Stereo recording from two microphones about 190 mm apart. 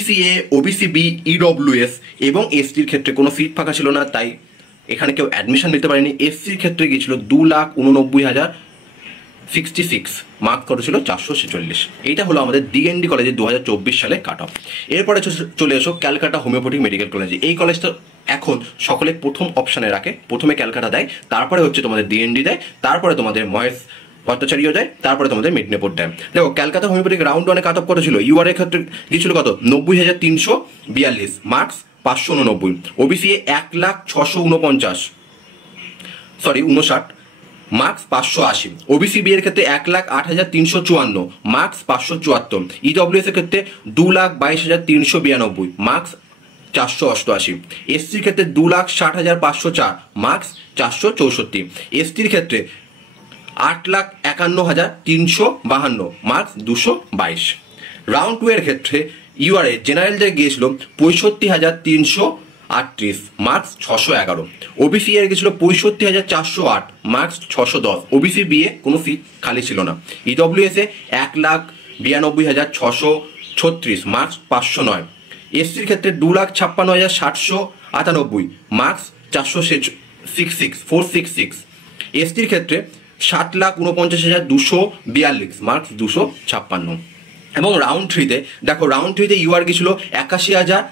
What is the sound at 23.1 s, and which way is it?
Speech, 20° right (ahead or behind).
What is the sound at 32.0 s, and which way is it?
Speech, centre (ahead or behind).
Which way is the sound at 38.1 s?
Centre (ahead or behind).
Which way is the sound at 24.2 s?
Centre (ahead or behind).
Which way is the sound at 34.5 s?
Centre (ahead or behind).